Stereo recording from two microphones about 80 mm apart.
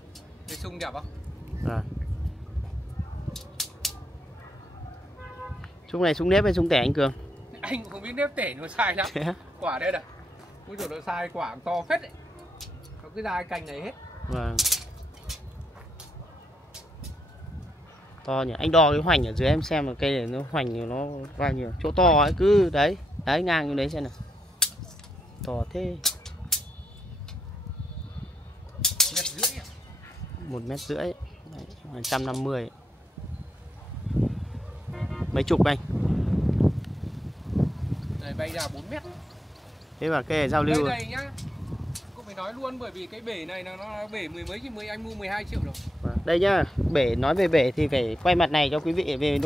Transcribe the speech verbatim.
Cái sung đẹp không? À. Sung này sung nếp hay sung tẻ anh Cường? Anh cũng không biết nếp tẻ nó sai lắm. Quả đây này. Ui dồi nó sai quả to phết đấy. Nó cứ ra cành này hết. Vâng. To nhỉ. Anh đo cái hoành ở dưới em xem là cây này nó hoành nó bao nhiêu. Chỗ to ấy cứ đấy. Đấy ngang như đấy xem nào. To thế. Mét rưỡi à? Một mét rưỡi. một trăm năm mươi. Mấy chục anh? Này bay ra bốn mét. Thế mà cây này giao lưu. Đây này nhá. Cũng phải nói luôn bởi vì cái bể này nó, nó bể mười mấy chứ mới anh mua mười hai triệu rồi. Đây nhá, bể nói về bể thì phải quay mặt này cho quý vị về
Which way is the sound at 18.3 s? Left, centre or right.
Centre.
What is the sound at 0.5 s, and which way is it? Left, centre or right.
Speech, centre.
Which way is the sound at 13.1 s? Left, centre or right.
Centre.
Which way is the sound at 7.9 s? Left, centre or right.
Centre.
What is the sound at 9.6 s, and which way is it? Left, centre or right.
Speech, centre.